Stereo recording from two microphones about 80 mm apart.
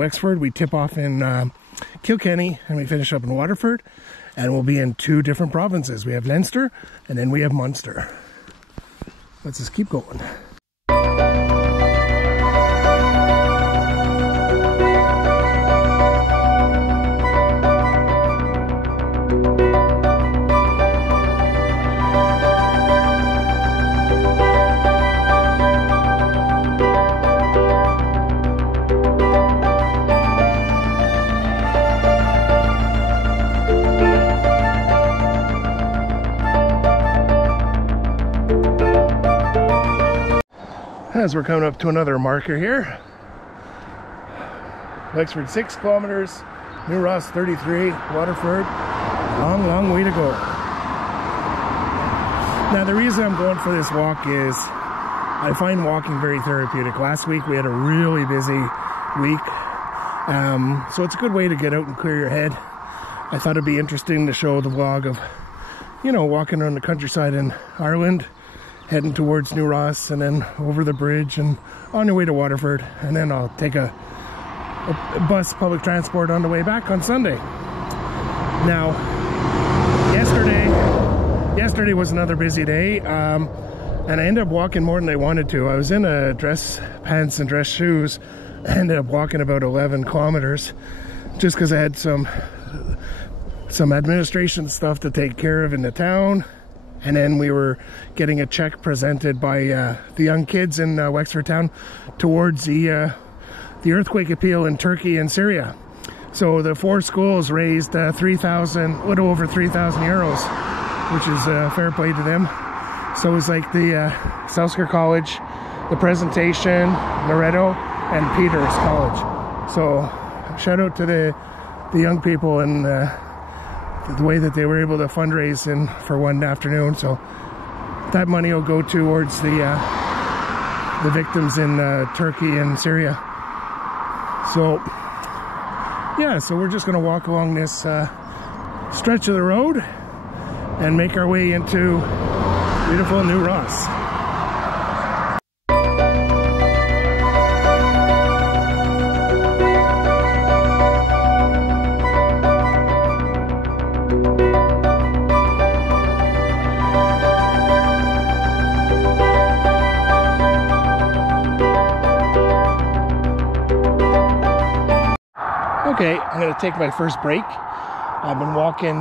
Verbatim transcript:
Wexford, we tip off in uh, Kilkenny, and we finish up in Waterford, and we'll be in two different provinces. We have Leinster, and then we have Munster. Let's just keep going. As we're coming up to another marker here, Wexford six kilometers, New Ross thirty-three, Waterford, long, long way to go. Now the reason I'm going for this walk is I find walking very therapeutic. Last week we had a really busy week, um, so it's a good way to get out and clear your head. I thought it'd be interesting to show the vlog of, you know, walking on the countryside in Ireland, heading towards New Ross, and then over the bridge and on your way to Waterford, and then I'll take a, a bus, public transport on the way back on Sunday. Now, yesterday, yesterday was another busy day, um, and I ended up walking more than I wanted to. I was in a dress pants and dress shoes, I ended up walking about eleven kilometers, just because I had some some administration stuff to take care of in the town. And then we were getting a check presented by uh, the young kids in uh, Wexford town towards the uh, the earthquake appeal in Turkey and Syria. So the four schools raised uh, three thousand, a little over three thousand euros, which is uh, fair play to them. So it was like the uh, Sousker College, the presentation, Loretto, and Peters College. So shout out to the the young people and. Uh, the way that they were able to fundraise in for one afternoon. So that money will go towards the uh, the victims in uh, Turkey and Syria. So yeah, so we're just going to walk along this uh, stretch of the road and make our way into beautiful New Ross. Okay, I'm going to take my first break. I've been walking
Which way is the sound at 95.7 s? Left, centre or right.
Right.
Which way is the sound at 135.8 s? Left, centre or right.
Right.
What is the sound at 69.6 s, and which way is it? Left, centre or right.
Speech, right.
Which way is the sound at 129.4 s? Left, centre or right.
Right.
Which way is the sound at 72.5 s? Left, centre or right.
Right.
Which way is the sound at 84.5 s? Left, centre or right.
Right.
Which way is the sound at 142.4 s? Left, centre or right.
Centre.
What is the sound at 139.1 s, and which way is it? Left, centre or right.
Speech, right.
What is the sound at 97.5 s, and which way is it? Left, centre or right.
Speech, right.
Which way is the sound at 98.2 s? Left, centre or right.
Right.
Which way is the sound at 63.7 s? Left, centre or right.
Right.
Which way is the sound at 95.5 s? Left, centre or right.
Right.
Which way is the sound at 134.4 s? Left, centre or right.
Right.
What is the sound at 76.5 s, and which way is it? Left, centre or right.
Speech, right.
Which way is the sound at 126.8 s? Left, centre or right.
Right.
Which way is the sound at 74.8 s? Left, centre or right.
Centre.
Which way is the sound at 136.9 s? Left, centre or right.
Right.